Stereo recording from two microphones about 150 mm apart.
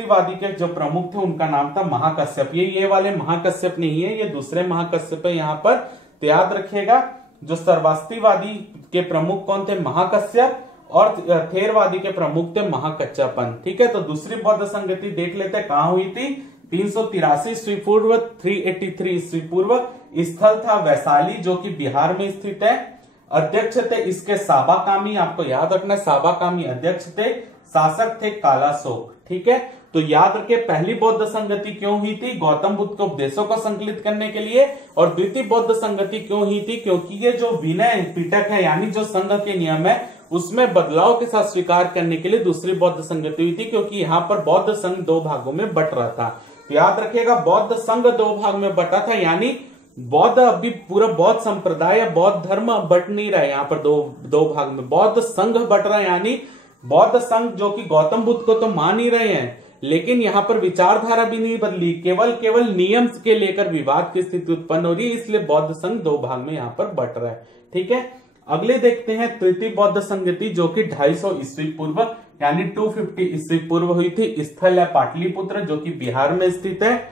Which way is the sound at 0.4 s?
30° right (ahead or behind).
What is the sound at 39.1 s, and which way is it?
Speech, 35° right (ahead or behind).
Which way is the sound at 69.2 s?
25° right (ahead or behind).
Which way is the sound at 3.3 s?
45° right (ahead or behind).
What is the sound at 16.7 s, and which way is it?
A man's voice, 25° right (ahead or behind).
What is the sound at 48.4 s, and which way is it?
Speech, 45° right (ahead or behind).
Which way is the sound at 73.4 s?
25° right (ahead or behind).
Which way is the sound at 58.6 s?
40° right (ahead or behind).